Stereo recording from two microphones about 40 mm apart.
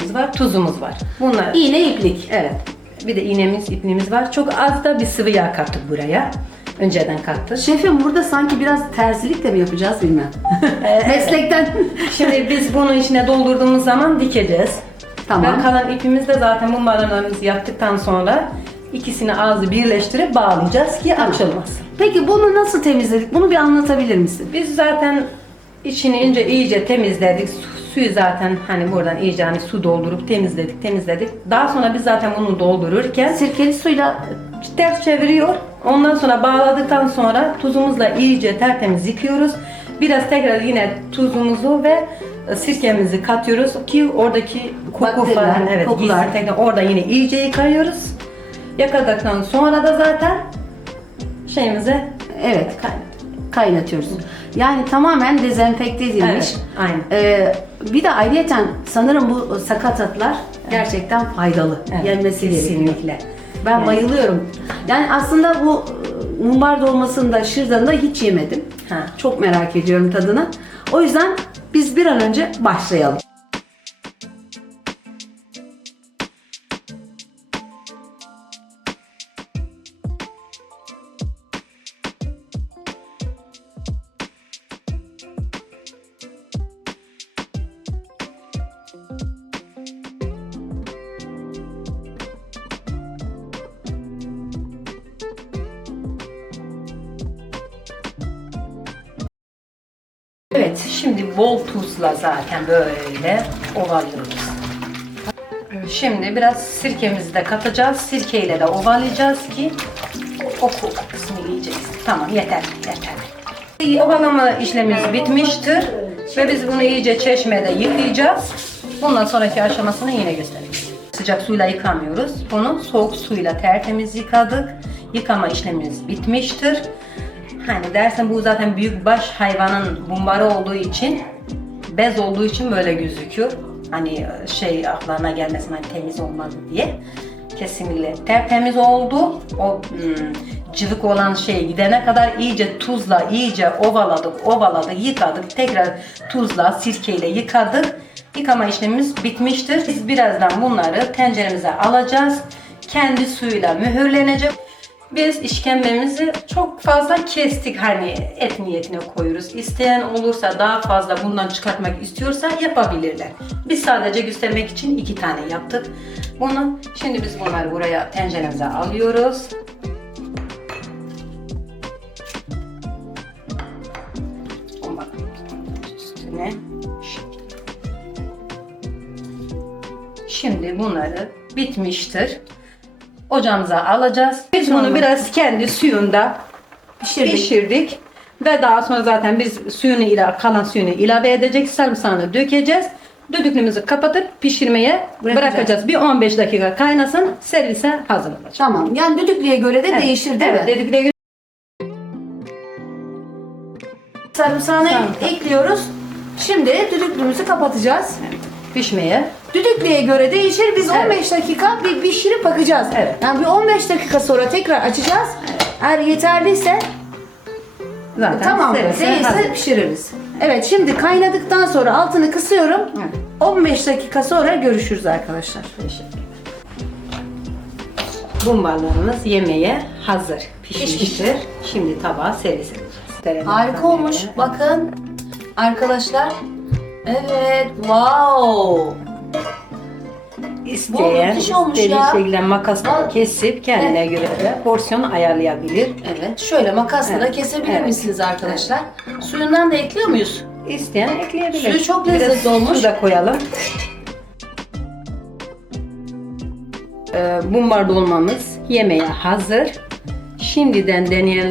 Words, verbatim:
var, tuzumuz var. Bunlar iğne iplik. Evet. Bir de iğnemiz, ipliğimiz var. Çok az da bir sıvı yağ kattık buraya. Önceden kattık. Şefim burada sanki biraz terzilik de mi yapacağız bilmem. Ee, Meslekten. Şimdi biz bunu içine doldurduğumuz zaman dikeceğiz. Tamam. Ve kalan ipimiz de zaten bu balonlarımızı yaptıktan sonra ikisini ağzı birleştirip bağlayacağız ki tamam. açılmasın. Peki bunu nasıl temizledik? Bunu bir anlatabilir misin? Biz zaten içini ince iyice temizledik. Suyu zaten hani buradan iyice hani su doldurup temizledik, temizledik. Daha sonra biz zaten bunu doldururken sirkeli suyla ters çeviriyor. Ondan sonra bağladıktan sonra tuzumuzla iyice tertemiz yıkıyoruz. Biraz tekrar yine tuzumuzu ve sirkemizi katıyoruz ki oradaki koku falan, evet, kokular tekrar orada yine iyice yıkıyoruz. Yıkadıktan sonra da zaten şeyimizi evet kaynatıyoruz. Yani tamamen dezenfekte edilmiş. Evet, aynen. Ee, bir de ayrıyeten sanırım bu sakatatlar gerçekten faydalı. Evet, yenmesi kesinlikle. Ben evet. bayılıyorum. Yani aslında bu mumbar dolmasında, şırdanı da hiç yemedim. Ha. Çok merak ediyorum tadını. O yüzden biz bir an önce başlayalım. Evet, şimdi bol tuzla zaten böyle ovalıyoruz. Şimdi biraz sirkemizi de katacağız. Sirkeyle de ovalayacağız ki o koku kısmı yiyeceğiz. Tamam, yeter, yeter. Ovalama işlemimiz bitmiştir ve biz bunu iyice çeşmede yıkayacağız. Bundan sonraki aşamasını yine göstereceğiz. Sıcak suyla yıkamıyoruz. Bunu soğuk suyla tertemiz yıkadık. Yıkama işlemimiz bitmiştir. Hani dersen bu zaten büyükbaş hayvanın mumbarı olduğu için, bez olduğu için böyle gözüküyor. Hani şey aklına gelmesin hani temiz olmadı diye. Kesinlikle tertemiz oldu. O hmm, cıvık olan şey gidene kadar iyice tuzla iyice ovaladık, ovaladık, yıkadık. Tekrar tuzla, sirkeyle yıkadık. Yıkama işlemimiz bitmiştir. Biz birazdan bunları tenceremize alacağız. Kendi suyuyla mühürlenecek. Biz işkembemizi çok fazla kestik, hani et niyetine koyuyoruz. İsteyen olursa daha fazla bundan çıkartmak istiyorsa yapabilirler. Biz sadece göstermek için iki tane yaptık. Bunu şimdi biz bunları buraya tenceremize alıyoruz. Üstüne. Şimdi bunları bitmiştir. Ocağımıza alacağız. Biz bunu biraz kendi suyunda pişirdik. pişirdik. Ve daha sonra zaten biz suyunu ila kalan suyunu ilave edecek, sarımsağını dökeceğiz. Düdüklümüzü kapatıp pişirmeye bırakacağız. bırakacağız. Bir on beş dakika kaynasın, servise hazır olacak. Tamam. Yani düdüklüye göre de evet. değişir değil evet, mi? Düdüklüye göre. Sarımsağını Sarımsak. ekliyoruz. Şimdi düdüklümüzü kapatacağız. Evet. Pişmeye. Düdüklüye göre değişir. Biz evet. on beş dakika bir pişirip bakacağız. Evet. Yani bir on beş dakika sonra tekrar açacağız. Evet. Eğer yeterliyse zaten tamam. Değilse pişiririz. Evet, şimdi kaynadıktan sonra altını kısıyorum. Evet. on beş dakika sonra görüşürüz arkadaşlar. Teşekkürler. Mumbarlarımız yemeğe hazır. Pişmiştir. Şimdi tabağa servis edeceğiz. Harika olmuş. Evet. Bakın arkadaşlar. Evet, wow. İsteyen, istediği şekilde makasla kesip kendine evet. göre de porsiyon ayarlayabilir. Evet, şöyle makasla evet. da kesebilir evet. misiniz arkadaşlar? Evet. Suyundan da ekliyor muyuz? İsteyen ekleyebilir. Suyu çok lezzetli olmuş. Su da koyalım. Ee, mumbar dolmamız yemeğe hazır. Şimdiden deneyenler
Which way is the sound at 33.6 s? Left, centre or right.
Right.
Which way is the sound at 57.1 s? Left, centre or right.
Centre.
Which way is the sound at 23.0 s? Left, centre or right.
Right.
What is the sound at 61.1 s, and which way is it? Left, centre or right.
A woman's voice, centre.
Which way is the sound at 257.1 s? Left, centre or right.
Centre.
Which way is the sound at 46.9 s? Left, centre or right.
Right.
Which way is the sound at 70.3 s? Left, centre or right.
Centre.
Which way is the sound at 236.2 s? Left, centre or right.
Centre.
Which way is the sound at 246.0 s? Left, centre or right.
Centre.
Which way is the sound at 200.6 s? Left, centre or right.
Centre.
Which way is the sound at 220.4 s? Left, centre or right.
Right.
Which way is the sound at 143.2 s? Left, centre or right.
Centre.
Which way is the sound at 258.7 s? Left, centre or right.
Right.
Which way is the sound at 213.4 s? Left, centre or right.
Right.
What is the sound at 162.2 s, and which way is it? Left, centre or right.
A woman's voice, left.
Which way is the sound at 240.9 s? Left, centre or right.
Centre.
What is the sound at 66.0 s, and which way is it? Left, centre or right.
Music, centre.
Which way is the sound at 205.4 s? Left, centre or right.
Right.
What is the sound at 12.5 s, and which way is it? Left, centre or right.
Speech, right.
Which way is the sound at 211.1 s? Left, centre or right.
Right.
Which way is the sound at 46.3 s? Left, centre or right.
Right.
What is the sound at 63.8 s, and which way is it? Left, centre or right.
A woman's voice, centre.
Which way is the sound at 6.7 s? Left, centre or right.
Right.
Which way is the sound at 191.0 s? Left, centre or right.
Left.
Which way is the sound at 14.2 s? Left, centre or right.
Right.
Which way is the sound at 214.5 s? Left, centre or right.
Right.